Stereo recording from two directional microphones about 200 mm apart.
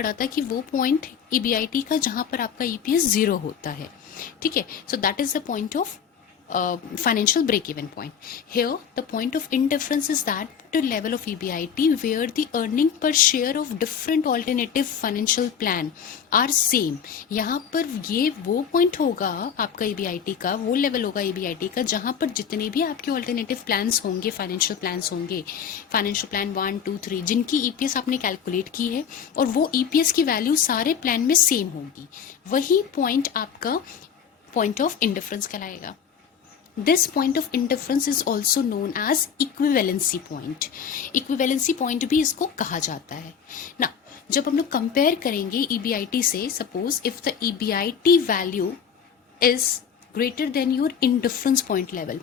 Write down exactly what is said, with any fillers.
पढ़ा था कि वो point E B I T का जहाँ पर आपका ई पी एस ज़ीरो होता है, ठीक है। So that is the point of Uh, financial break-even point. Here, the point of indifference is that level of E B I T where the earning per share of different alternative financial plan are same. यहाँ पर ये वो point होगा आपका E B I T का, वो level होगा E B I T का जहाँ पर जितने भी आपके alternative plans होंगे, financial plans होंगे, financial plan one, two, three, जिनकी E P S आपने calculate की है और वो E P S की value सारे plan में same होगी, वही point आपका point of indifference कहलाएगा. This point of indifference is also known as equivalency point. Equivalency point भी इसको कहा जाता है. Now, जब हम लोग compare करेंगे E B I T से, suppose if the E B I T value is greater than your indifference point level,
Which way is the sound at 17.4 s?
45° left (ahead or behind).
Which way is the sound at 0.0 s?
45° left (ahead or behind).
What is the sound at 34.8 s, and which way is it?
Speech, 40° left (ahead or behind).